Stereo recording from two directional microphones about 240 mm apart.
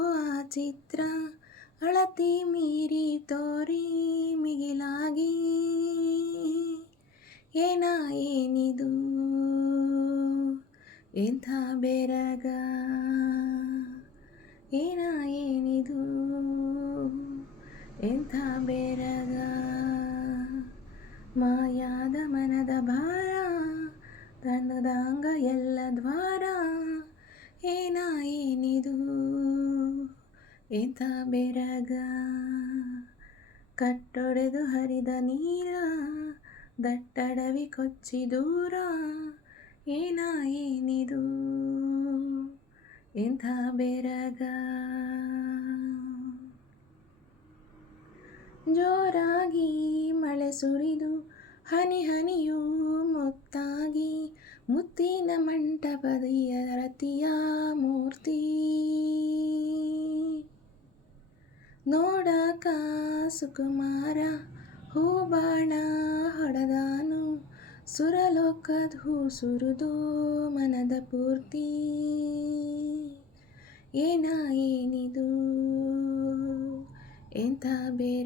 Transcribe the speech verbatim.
ಆ ಚಿತ್ರ ಅಳತಿ ಮೀರಿ ತೋರಿ ಮಿಗಿಲಾಗಿ ಏನ ಏನಿದು ಎಂಥ ಬೆರಗ ಏನ ಏನಿದು ಎಂಥ ಬೆರಗ ಮಾಯಾದ ಮನದ ಭಾರ ತನ್ನದಾಂಗ ಎಲ್ಲ ದ್ವಾರ ಏನ ಏನಿದು ಎಂಥ ಬೆರಗ ಕಟ್ಟೊಡೆದು ಹರಿದ ನೀರ ದಟ್ಟಡವಿ ಕೊಚ್ಚಿ ದೂರ ಏನ ಏನಿದು ಎಂಥ ಬೆರಗ ಜೋರಾಗಿ ಮಳೆ ಸುರಿದು ಹನಿ ಹನಿಯೂ ಮುತ್ತಾಗಿ ಮುತ್ತಿನ ಮಂಟಪದಿಯ ರತಿಯ ಮೂರ್ತಿ ನೋಡಕ ಸುಕುಮಾರ ಹೂಬಾಣ ಹೊಡೆದಾನು ಸುರಲೋಕದ ಹೂ ಸುರಿದು ಮನದ ಪೂರ್ತಿ ಏನ ಏನಿದು ಎಂಥ ಬೇರೆ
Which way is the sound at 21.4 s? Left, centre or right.
Left.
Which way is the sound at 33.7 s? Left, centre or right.
Left.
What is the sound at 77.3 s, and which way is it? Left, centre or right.
Female singing, left.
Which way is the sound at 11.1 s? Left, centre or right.
Left.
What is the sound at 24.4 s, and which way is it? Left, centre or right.
Female singing, left.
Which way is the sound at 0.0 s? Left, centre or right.
Left.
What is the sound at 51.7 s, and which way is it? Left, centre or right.
Female singing, left.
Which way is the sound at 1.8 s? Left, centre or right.
Left.